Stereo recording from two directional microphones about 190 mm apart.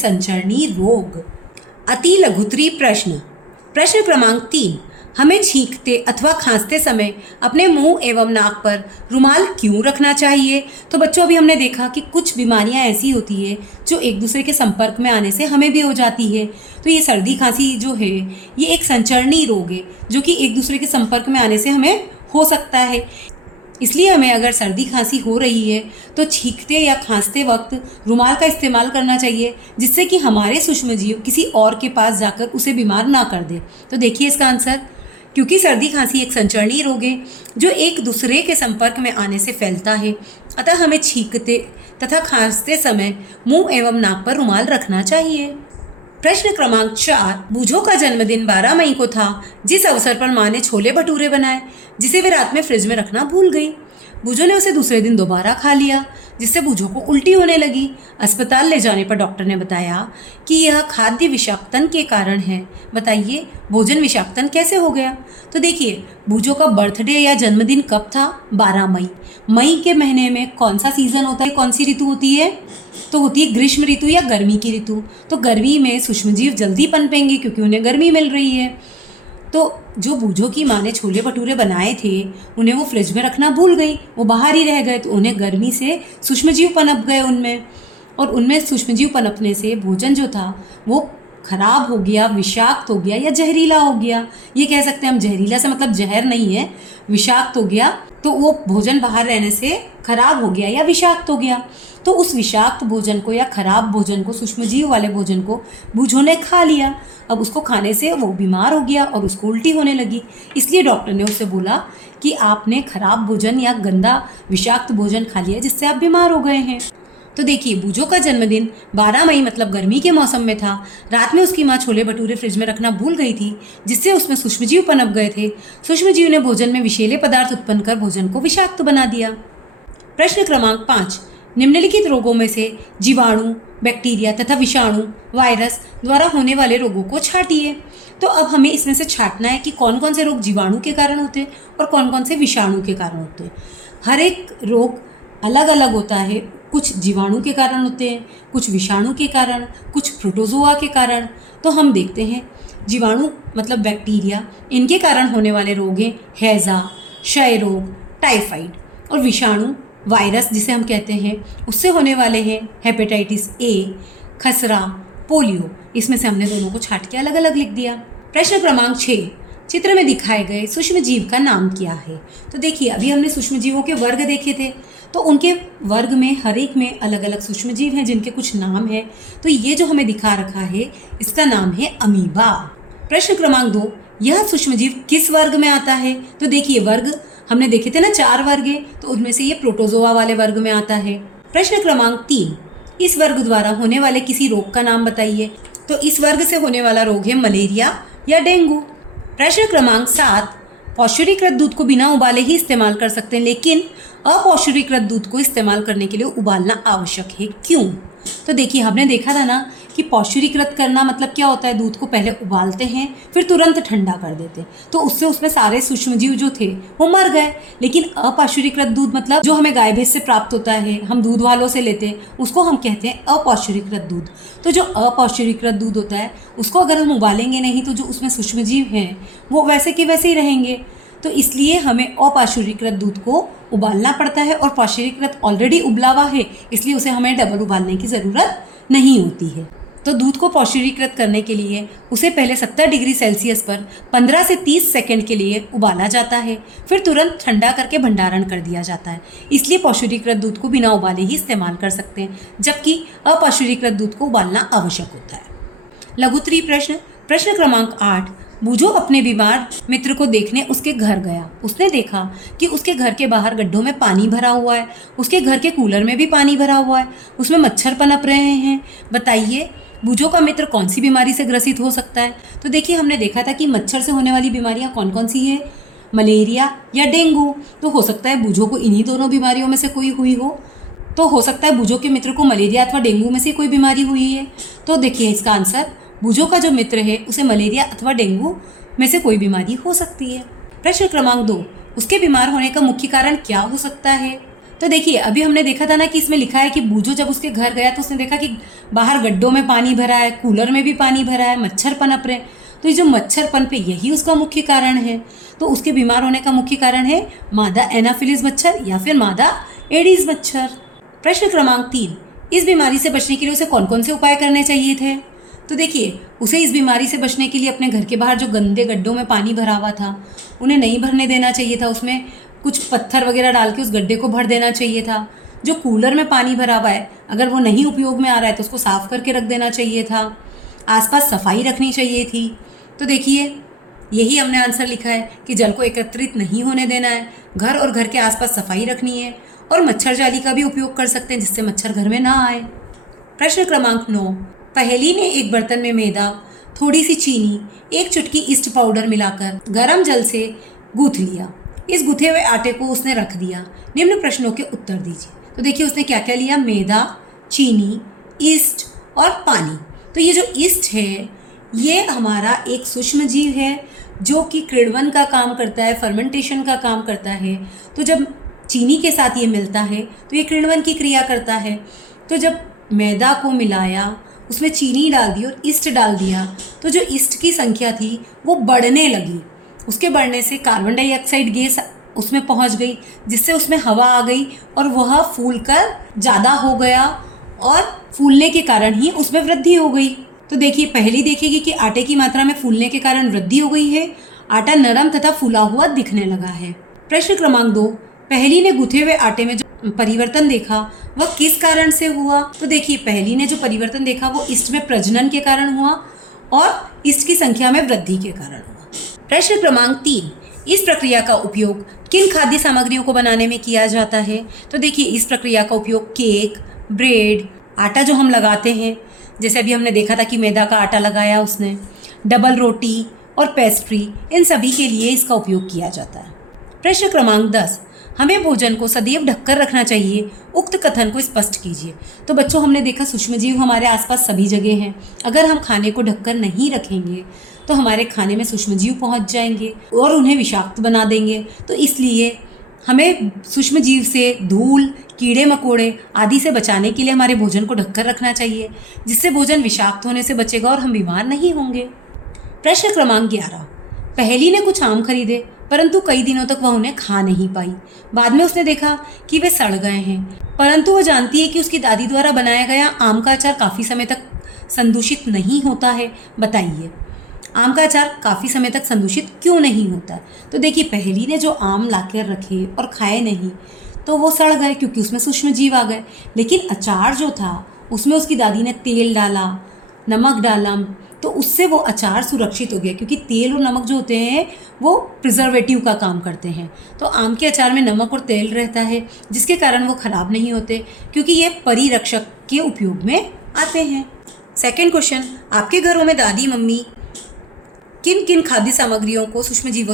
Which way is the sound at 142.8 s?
40° right (ahead or behind).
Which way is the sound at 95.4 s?
35° right (ahead or behind).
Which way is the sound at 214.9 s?
35° right (ahead or behind).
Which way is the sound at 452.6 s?
35° right (ahead or behind).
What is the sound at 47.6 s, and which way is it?
A woman's voice, 45° right (ahead or behind).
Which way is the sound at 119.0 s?
40° right (ahead or behind).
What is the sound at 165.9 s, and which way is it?
A woman's voice, 40° right (ahead or behind).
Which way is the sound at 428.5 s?
40° right (ahead or behind).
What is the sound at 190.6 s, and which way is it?
A woman's voice, 40° right (ahead or behind).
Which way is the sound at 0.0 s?
40° right (ahead or behind).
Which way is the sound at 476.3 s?
35° right (ahead or behind).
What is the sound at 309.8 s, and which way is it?
A woman's voice, 40° right (ahead or behind).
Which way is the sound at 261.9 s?
40° right (ahead or behind).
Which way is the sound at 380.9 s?
40° right (ahead or behind).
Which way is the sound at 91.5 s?
35° right (ahead or behind).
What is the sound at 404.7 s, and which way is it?
A woman's voice, 40° right (ahead or behind).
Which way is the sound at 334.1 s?
45° right (ahead or behind).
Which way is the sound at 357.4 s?
40° right (ahead or behind).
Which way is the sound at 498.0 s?
50° right (ahead or behind).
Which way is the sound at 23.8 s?
35° right (ahead or behind).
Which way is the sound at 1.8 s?
45° right (ahead or behind).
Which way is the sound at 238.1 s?
35° right (ahead or behind).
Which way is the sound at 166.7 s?
40° right (ahead or behind).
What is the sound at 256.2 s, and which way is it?
A woman's voice, 40° right (ahead or behind).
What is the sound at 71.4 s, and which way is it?
A woman's voice, 35° right (ahead or behind).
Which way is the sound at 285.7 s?
35° right (ahead or behind).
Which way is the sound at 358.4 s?
40° right (ahead or behind).